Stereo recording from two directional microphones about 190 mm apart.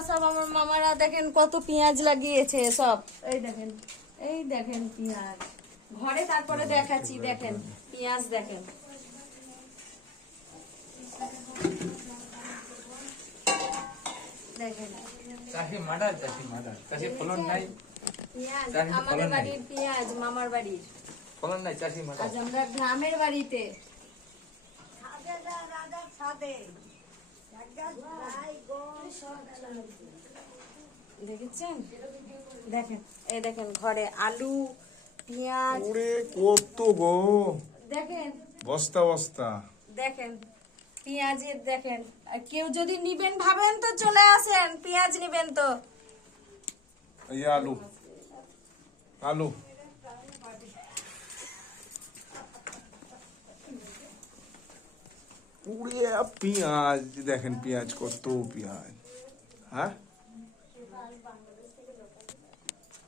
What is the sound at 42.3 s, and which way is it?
A woman's voice, 25° right (ahead or behind).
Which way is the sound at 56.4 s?
Centre (ahead or behind).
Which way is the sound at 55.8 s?
15° right (ahead or behind).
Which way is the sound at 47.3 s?
10° left (ahead or behind).